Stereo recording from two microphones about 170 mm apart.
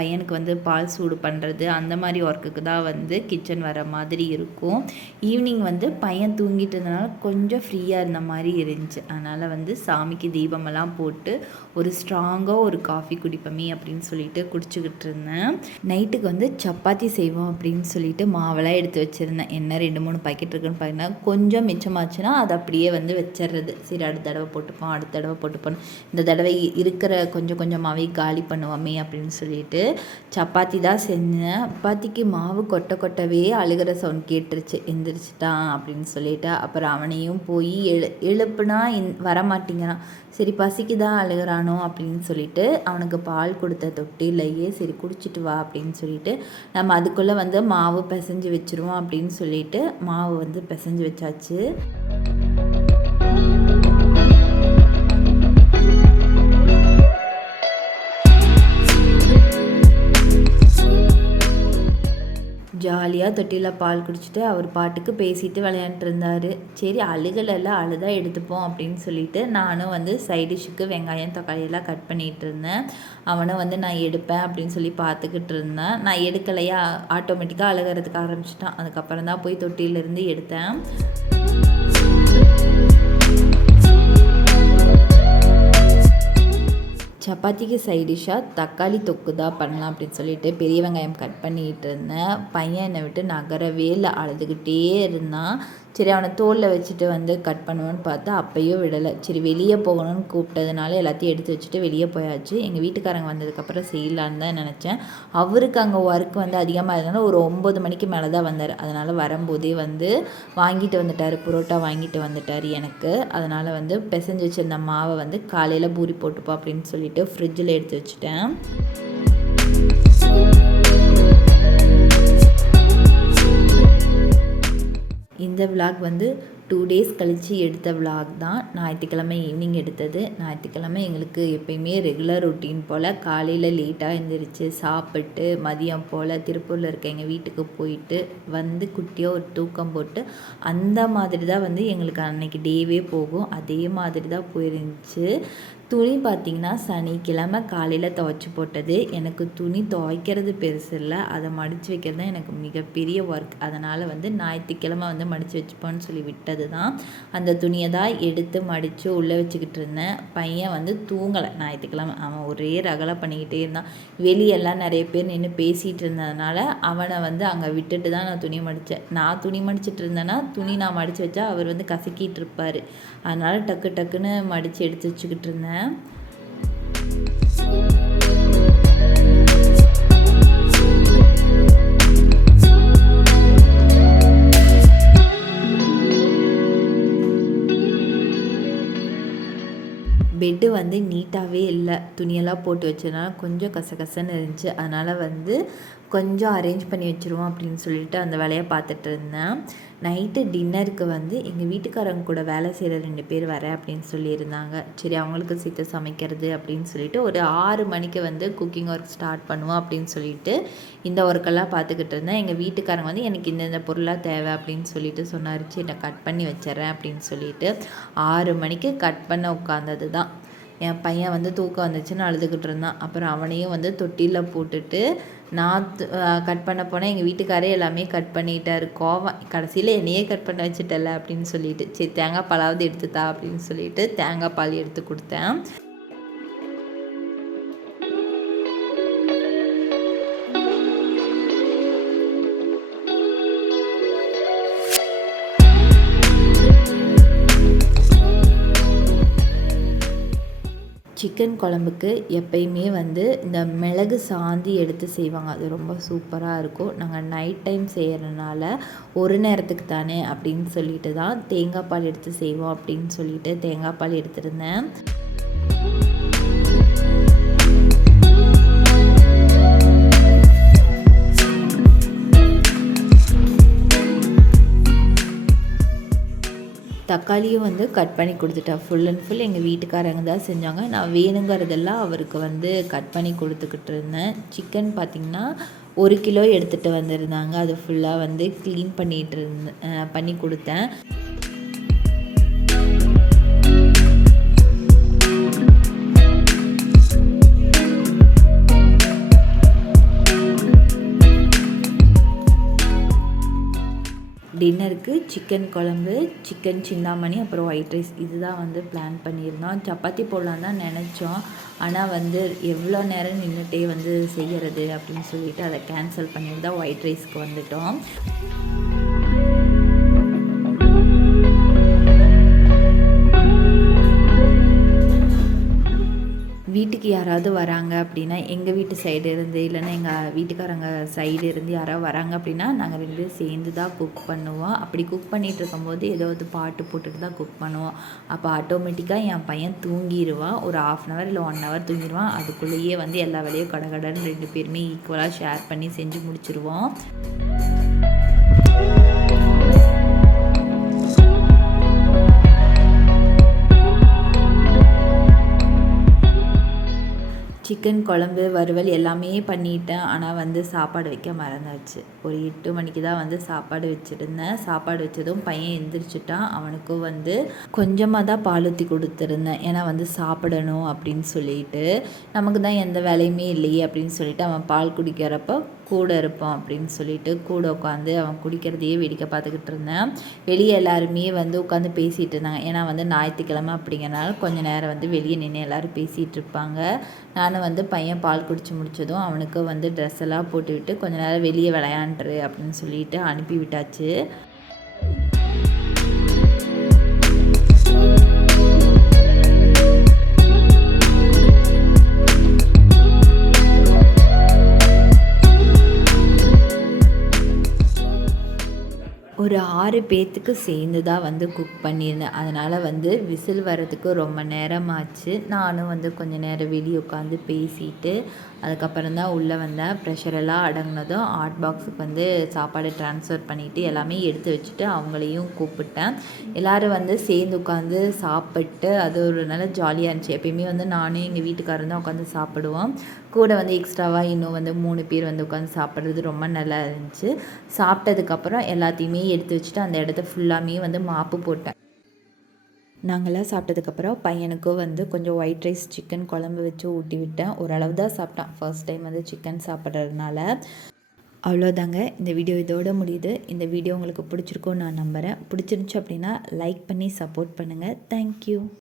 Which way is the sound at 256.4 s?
25° right (ahead or behind).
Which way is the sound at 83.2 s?
Centre (ahead or behind).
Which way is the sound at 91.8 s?
30° right (ahead or behind).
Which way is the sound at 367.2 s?
30° right (ahead or behind).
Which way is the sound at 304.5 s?
35° right (ahead or behind).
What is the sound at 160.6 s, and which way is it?
Speech, 30° right (ahead or behind).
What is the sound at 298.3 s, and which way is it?
Music, centre (ahead or behind).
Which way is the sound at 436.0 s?
25° right (ahead or behind).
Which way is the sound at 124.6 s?
Centre (ahead or behind).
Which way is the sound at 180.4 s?
Centre (ahead or behind).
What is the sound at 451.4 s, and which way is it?
A woman's voice, 40° right (ahead or behind).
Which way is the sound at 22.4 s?
20° right (ahead or behind).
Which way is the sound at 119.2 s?
Centre (ahead or behind).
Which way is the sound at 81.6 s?
Centre (ahead or behind).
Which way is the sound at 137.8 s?
30° right (ahead or behind).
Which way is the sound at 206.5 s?
25° right (ahead or behind).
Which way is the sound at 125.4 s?
30° right (ahead or behind).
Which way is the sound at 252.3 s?
30° right (ahead or behind).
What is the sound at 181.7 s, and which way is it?
Music, centre (ahead or behind).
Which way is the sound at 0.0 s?
45° right (ahead or behind).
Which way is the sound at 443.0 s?
35° right (ahead or behind).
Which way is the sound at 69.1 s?
35° right (ahead or behind).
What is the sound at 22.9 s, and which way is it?
A woman's voice, 30° right (ahead or behind).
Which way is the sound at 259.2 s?
25° right (ahead or behind).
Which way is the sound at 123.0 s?
Centre (ahead or behind).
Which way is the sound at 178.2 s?
Centre (ahead or behind).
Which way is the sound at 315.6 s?
35° right (ahead or behind).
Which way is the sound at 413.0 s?
25° right (ahead or behind).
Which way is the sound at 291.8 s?
Centre (ahead or behind).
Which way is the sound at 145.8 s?
25° right (ahead or behind).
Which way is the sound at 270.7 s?
Centre (ahead or behind).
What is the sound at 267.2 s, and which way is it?
Music, centre (ahead or behind).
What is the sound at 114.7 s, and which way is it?
A woman's voice, 30° right (ahead or behind).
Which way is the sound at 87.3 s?
30° right (ahead or behind).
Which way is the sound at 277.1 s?
40° right (ahead or behind).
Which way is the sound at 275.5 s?
Centre (ahead or behind).